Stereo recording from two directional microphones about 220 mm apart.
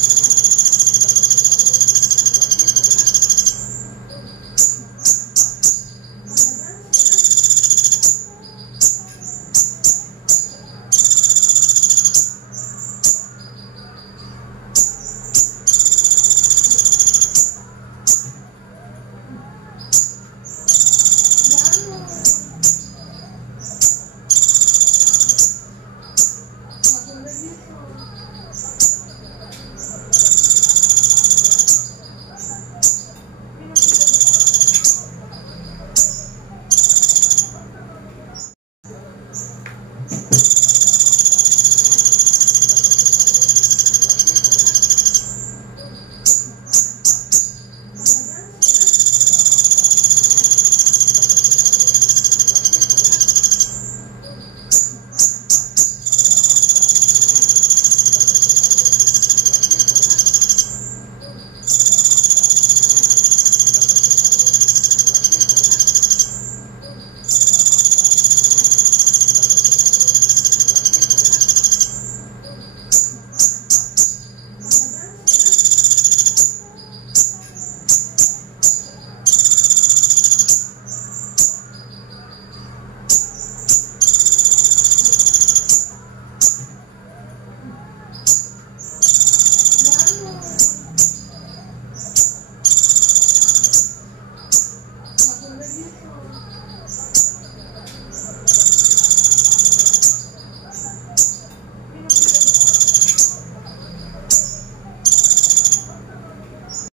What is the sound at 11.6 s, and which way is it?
Cricket, 20° left (ahead or behind).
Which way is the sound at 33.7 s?
20° left (ahead or behind).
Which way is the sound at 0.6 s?
15° left (ahead or behind).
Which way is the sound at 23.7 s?
15° left (ahead or behind).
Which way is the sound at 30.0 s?
20° left (ahead or behind).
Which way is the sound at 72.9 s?
15° left (ahead or behind).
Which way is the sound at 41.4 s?
15° left (ahead or behind).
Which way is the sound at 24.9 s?
20° left (ahead or behind).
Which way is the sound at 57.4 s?
15° left (ahead or behind).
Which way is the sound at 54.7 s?
15° left (ahead or behind).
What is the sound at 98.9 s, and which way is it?
Cricket, 20° left (ahead or behind).